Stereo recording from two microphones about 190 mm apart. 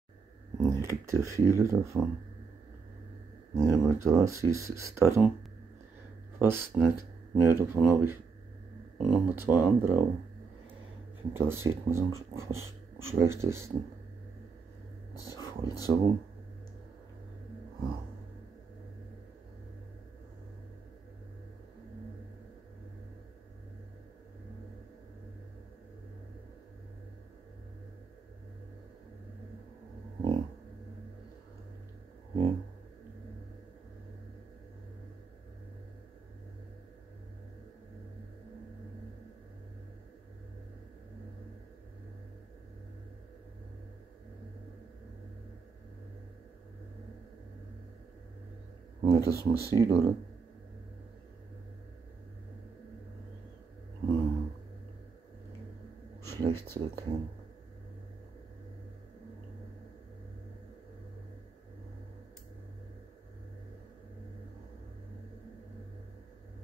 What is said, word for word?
Es gibt ja viele davon. Ja, aber da siehst du das Datum fast nicht. Mehr davon habe ich und nochmal zwei andere, aber ich finde, da sieht man es am fast schlechtesten. Das ist voll so. Ja. Ja. Ja. Ja, das man sieht, oder? Hm. Schlecht zu erkennen.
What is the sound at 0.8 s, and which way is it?
Speech, 15° right (ahead or behind).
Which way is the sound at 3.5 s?
15° right (ahead or behind).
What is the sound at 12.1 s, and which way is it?
Speech, 90° right.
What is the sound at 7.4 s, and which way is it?
Speech, 10° right (ahead or behind).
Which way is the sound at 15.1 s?
20° left (ahead or behind).